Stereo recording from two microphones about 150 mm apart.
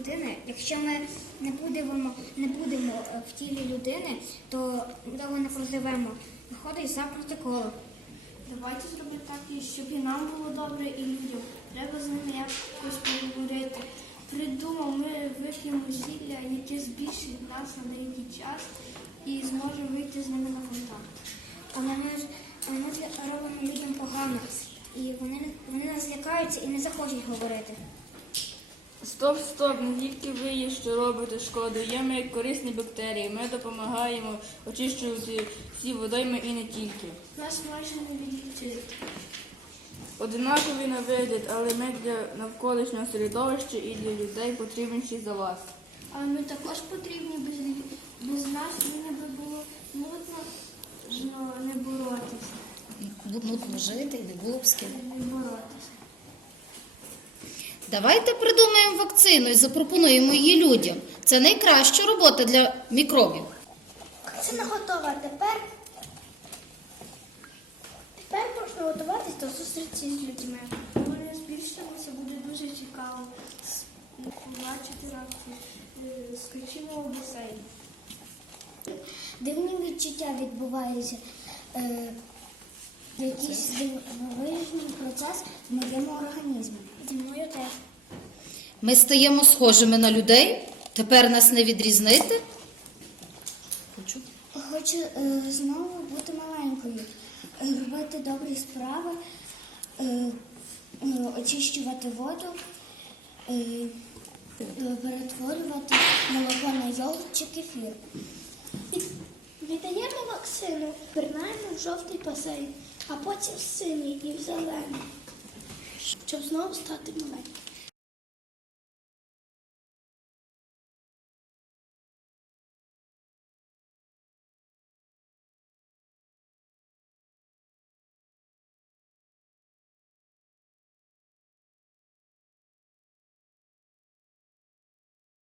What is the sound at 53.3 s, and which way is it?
Speech, 65° left (ahead or behind).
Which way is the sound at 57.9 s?
60° left (ahead or behind).